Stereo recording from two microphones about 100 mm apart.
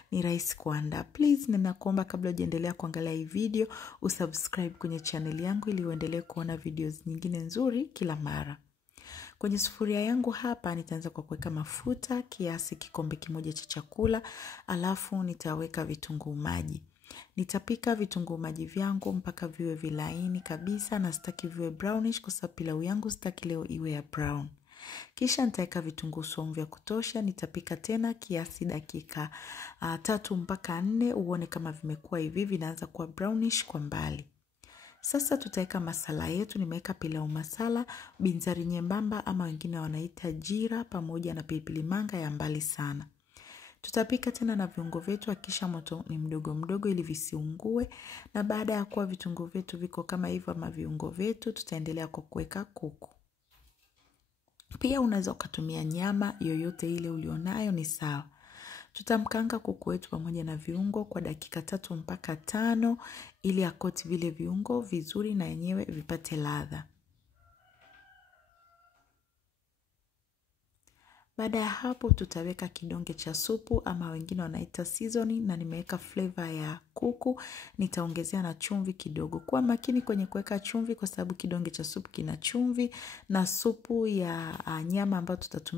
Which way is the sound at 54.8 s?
35° left (ahead or behind).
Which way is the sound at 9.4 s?
30° left (ahead or behind).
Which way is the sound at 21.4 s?
35° left (ahead or behind).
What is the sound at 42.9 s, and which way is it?
Speech, 35° left (ahead or behind).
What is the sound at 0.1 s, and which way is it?
A woman's voice, 35° left (ahead or behind).